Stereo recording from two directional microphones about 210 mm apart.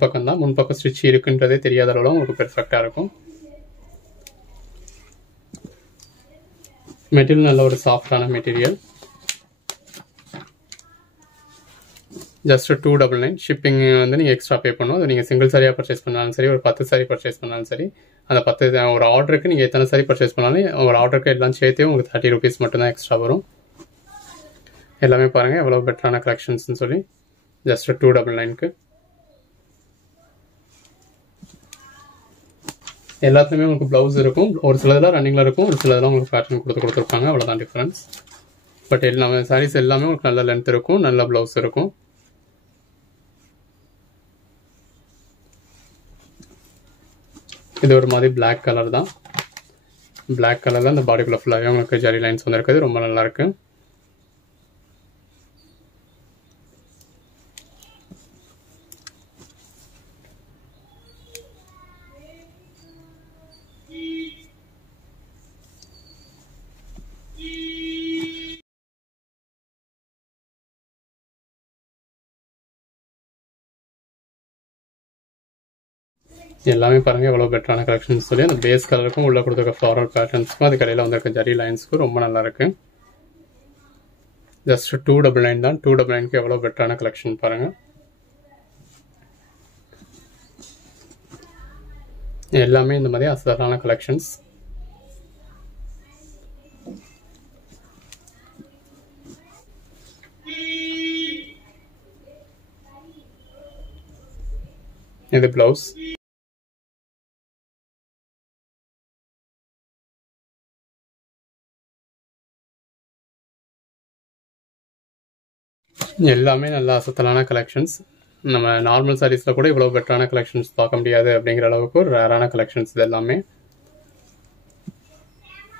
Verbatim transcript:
பக்கம் தான், முன்பக்கம் ஸ்விட்ச் இருக்குன்றதே தெரியாத அளவில் உங்களுக்கு பெர்ஃபெக்டாக இருக்கும். மெட்டீரியல் நல்ல ஒரு சாஃப்டான material. Just two double nine shipping வந்து நீங்கள் எக்ஸ்ட்ரா பே பண்ணணும். அது நீங்கள் சிங்கிள் சாரியாக பர்ச்சேஸ் பண்ணாலும் சரி, ஒரு பத்து சாரி பர்ச்சேஸ் பண்ணாலும் சரி, அந்த பத்து ஒரு ஆர்டருக்கு நீங்கள் எத்தனை சாரி பர்ச்சேஸ் பண்ணாலும் ஒரு ஆர்டருக்கு எல்லாம் சேர்த்தே உங்களுக்கு தேர்ட்டி ருபீஸ் மட்டும்தான் எக்ஸ்ட்ரா வரும். எல்லாமே பாருங்கள் எவ்வளோ பெட்டரான கலெக்ஷன்ஸ்னு சொல்லி. ஜஸ்ட் டூ டபுள் நைனுக்கு எல்லாத்துலேயுமே உங்களுக்கு ப்ளவுஸ் இருக்கும். ஒரு சிலதெல்லாம் ரன்னிங்கில் இருக்கும், ஒரு சிலதெல்லாம் உங்களுக்கு பேட்டர்ன் கொடுத்து கொடுத்துருப்பாங்க, அவ்வளோதான் டிஃப்ரென்ஸ். பட் எல்லாமே சாரீஸ் எல்லாமே உங்களுக்கு நல்ல லென்த் இருக்கும், நல்ல ப்ளவுஸ் இருக்கும். இது ஒரு மாதிரி பிளாக் கலர் தான். பிளாக் கலரில் அந்த பாடிக்குள்ள ஃபுல்லாகவே உங்களுக்கு ஜரி லைன்ஸ் வந்துருக்குது, ரொம்ப நல்லா இருக்கு. எல்லாமே பாருங்க எவ்வளோ பெட்டரான கலெக்ஷன்ஸ் சொல்லி. அந்த பேஸ் கலருக்கும் உள்ள கொடுத்துருக்க ஃப்ளாரல் பேட்டர்ன்ஸ்க்கும் அது கடையில் வந்திருக்க ஜரி லைன்ஸ்க்கும் ரொம்ப நல்லா இருக்கு. ஜஸ்ட் டூ டபுள் நைன் தான். டூ டபுள் நைனுக்கு எவ்வளோ பெட்டரான கலெக்ஷன் பாருங்க. எல்லாமே இந்த மாதிரி அசலான கலெக்ஷன்ஸ். இது பிளவுஸ். எல்லாமே நல்ல அசத்தலான கலெக்ஷன்ஸ். நம்ம நார்மல் சாரீஸில் கூட இவ்வளோ பெட்டரான கலெக்ஷன்ஸ் பார்க்க முடியாது அப்படிங்கிற அளவுக்கு ஒரு ரேரான கலெக்ஷன்ஸ் இது எல்லாமே.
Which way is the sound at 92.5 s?
50° left (ahead or behind).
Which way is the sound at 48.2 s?
50° left (ahead or behind).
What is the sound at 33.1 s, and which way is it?
Speech, 50° left (ahead or behind).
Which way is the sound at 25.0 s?
55° left (ahead or behind).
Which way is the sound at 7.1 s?
45° left (ahead or behind).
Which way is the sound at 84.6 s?
50° left (ahead or behind).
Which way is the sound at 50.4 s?
50° left (ahead or behind).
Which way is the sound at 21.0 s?
55° left (ahead or behind).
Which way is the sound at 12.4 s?
55° left (ahead or behind).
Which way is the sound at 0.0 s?
50° left (ahead or behind).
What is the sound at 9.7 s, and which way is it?
Shuffling cards, 25° left (ahead or behind).